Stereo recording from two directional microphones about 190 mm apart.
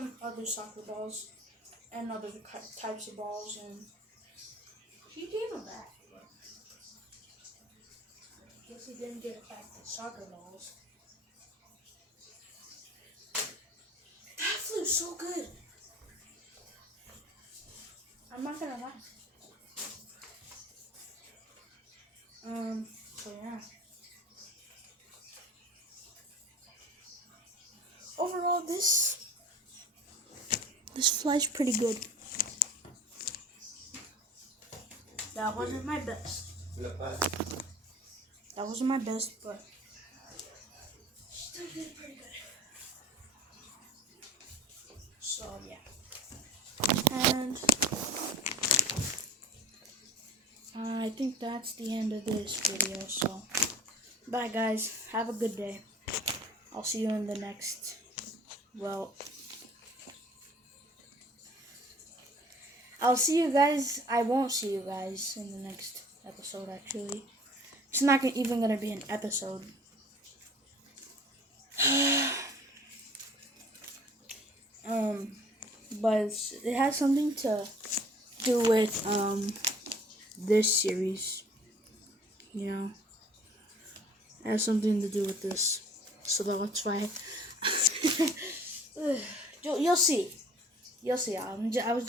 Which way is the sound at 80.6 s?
10° right (ahead or behind).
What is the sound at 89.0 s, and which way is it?
Speech, 10° right (ahead or behind).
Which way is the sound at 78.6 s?
25° right (ahead or behind).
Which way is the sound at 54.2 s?
10° right (ahead or behind).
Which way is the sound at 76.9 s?
20° right (ahead or behind).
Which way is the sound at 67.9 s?
15° right (ahead or behind).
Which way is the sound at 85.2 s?
15° right (ahead or behind).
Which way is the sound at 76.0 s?
Centre (ahead or behind).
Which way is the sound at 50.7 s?
25° right (ahead or behind).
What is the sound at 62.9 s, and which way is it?
A woman's voice, 15° right (ahead or behind).